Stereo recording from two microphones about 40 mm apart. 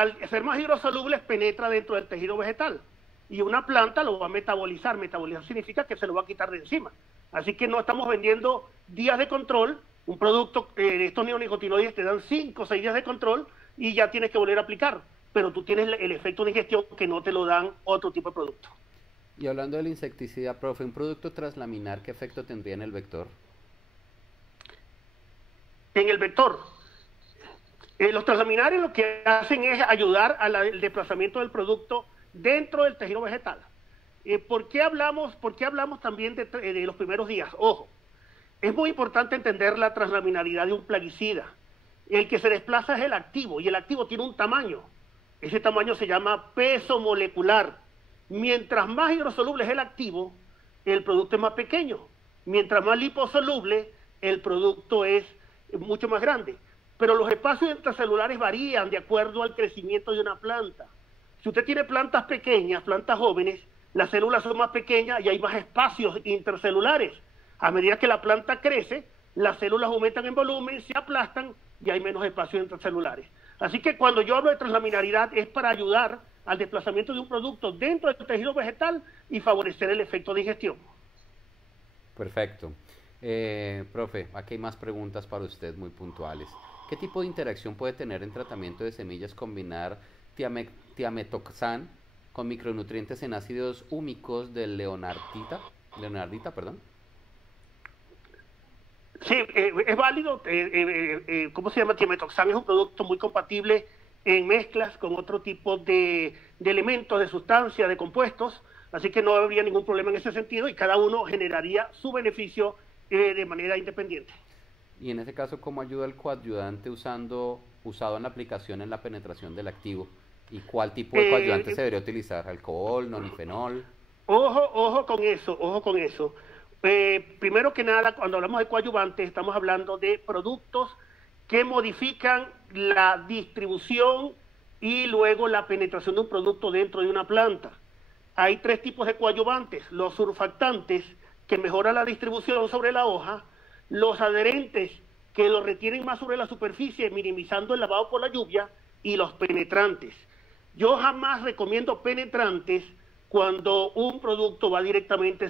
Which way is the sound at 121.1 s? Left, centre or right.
Right.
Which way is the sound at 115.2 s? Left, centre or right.
Centre.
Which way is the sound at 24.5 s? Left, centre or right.
Right.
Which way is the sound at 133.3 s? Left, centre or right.
Right.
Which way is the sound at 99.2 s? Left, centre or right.
Right.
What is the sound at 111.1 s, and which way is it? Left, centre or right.
A man's voice, right.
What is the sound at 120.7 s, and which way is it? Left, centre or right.
Speech, centre.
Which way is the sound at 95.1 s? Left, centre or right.
Right.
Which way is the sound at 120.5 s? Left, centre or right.
Right.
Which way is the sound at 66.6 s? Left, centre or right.
Right.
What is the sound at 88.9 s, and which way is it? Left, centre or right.
Speech, centre.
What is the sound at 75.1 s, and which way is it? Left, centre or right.
A man's voice, right.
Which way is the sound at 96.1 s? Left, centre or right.
Centre.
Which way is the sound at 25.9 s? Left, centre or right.
Right.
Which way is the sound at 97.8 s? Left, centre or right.
Right.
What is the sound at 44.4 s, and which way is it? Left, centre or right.
Speech, right.